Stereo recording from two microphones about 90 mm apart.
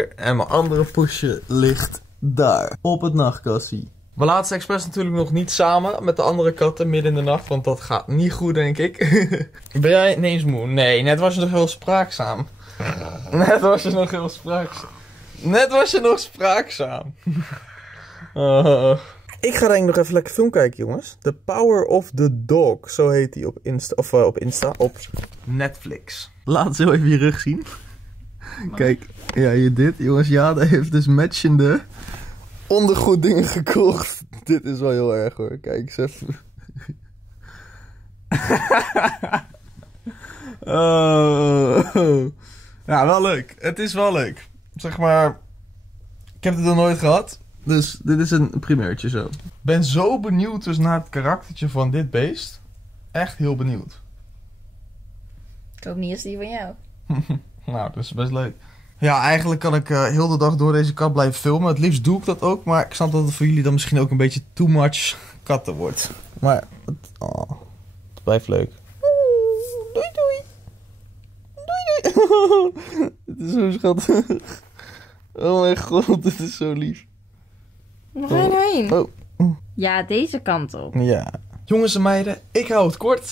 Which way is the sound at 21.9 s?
40° right (ahead or behind).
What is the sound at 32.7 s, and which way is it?
Speech, 35° right (ahead or behind).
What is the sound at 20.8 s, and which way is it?
Speech, 30° right (ahead or behind).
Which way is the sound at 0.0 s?
Centre (ahead or behind).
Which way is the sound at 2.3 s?
30° left (ahead or behind).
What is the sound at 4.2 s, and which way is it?
Speech, 5° right (ahead or behind).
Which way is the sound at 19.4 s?
30° right (ahead or behind).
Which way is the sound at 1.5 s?
40° left (ahead or behind).